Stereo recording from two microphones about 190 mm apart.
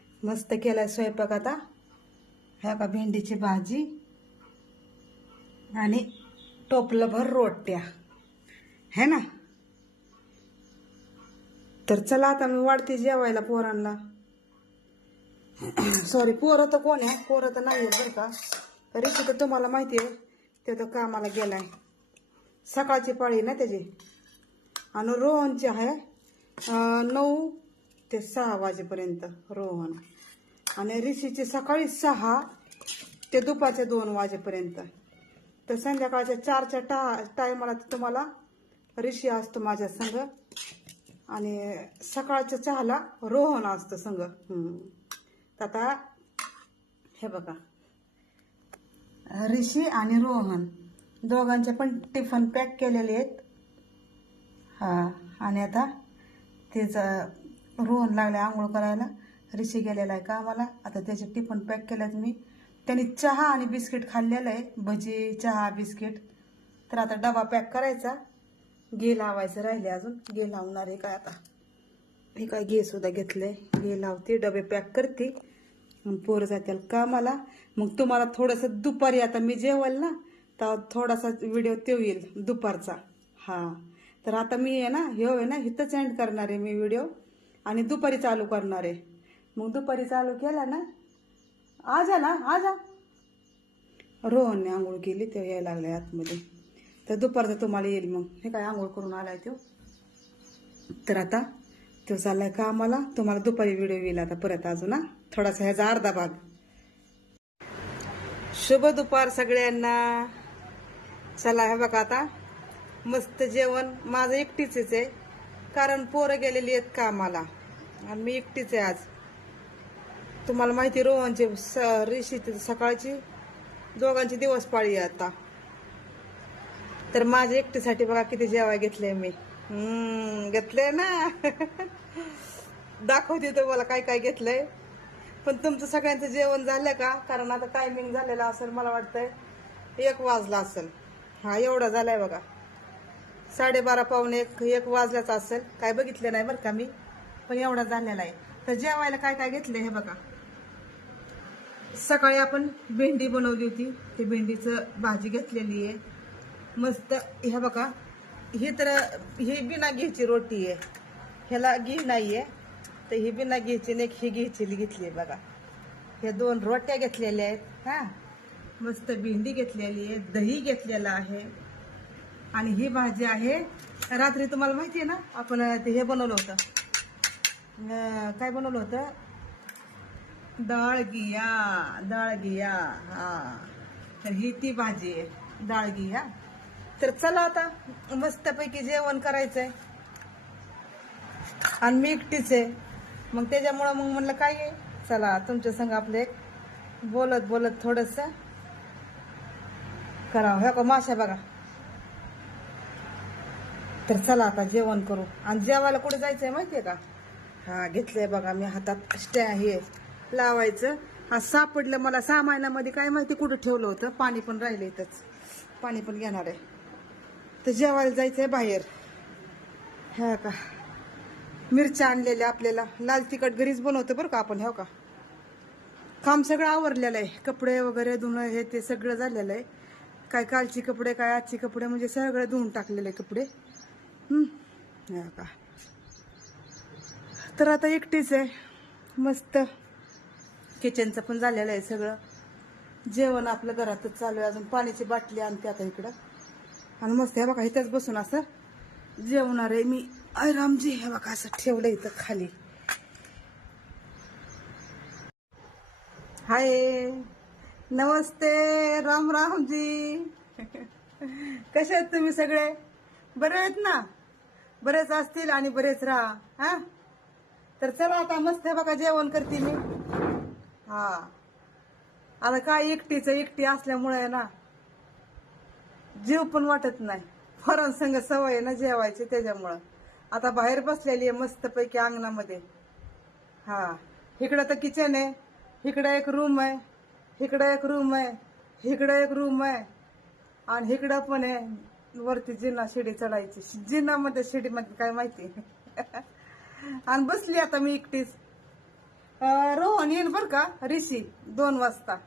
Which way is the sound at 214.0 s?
Centre (ahead or behind).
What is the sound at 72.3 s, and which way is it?
A woman's voice, 10° left (ahead or behind).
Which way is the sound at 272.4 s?
10° right (ahead or behind).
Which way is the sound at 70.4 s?
25° left (ahead or behind).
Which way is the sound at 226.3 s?
Centre (ahead or behind).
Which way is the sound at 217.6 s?
Centre (ahead or behind).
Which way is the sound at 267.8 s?
10° right (ahead or behind).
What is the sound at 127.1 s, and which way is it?
A woman's voice, 5° left (ahead or behind).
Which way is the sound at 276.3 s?
15° right (ahead or behind).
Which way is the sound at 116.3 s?
Centre (ahead or behind).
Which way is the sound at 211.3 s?
Centre (ahead or behind).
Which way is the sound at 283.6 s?
10° right (ahead or behind).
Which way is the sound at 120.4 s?
Centre (ahead or behind).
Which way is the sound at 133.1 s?
Centre (ahead or behind).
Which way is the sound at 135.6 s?
Centre (ahead or behind).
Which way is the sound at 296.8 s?
15° right (ahead or behind).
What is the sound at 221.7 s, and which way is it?
Speech, centre (ahead or behind).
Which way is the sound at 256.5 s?
10° right (ahead or behind).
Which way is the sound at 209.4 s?
Centre (ahead or behind).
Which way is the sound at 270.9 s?
15° right (ahead or behind).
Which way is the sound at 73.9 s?
15° left (ahead or behind).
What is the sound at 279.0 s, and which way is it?
Speech, 10° right (ahead or behind).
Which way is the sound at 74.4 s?
Centre (ahead or behind).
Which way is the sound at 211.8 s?
10° right (ahead or behind).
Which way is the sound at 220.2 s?
5° left (ahead or behind).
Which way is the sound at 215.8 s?
Centre (ahead or behind).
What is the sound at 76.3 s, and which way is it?
A woman's voice, centre (ahead or behind).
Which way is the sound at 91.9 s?
15° left (ahead or behind).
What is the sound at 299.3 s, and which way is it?
Speech, 5° right (ahead or behind).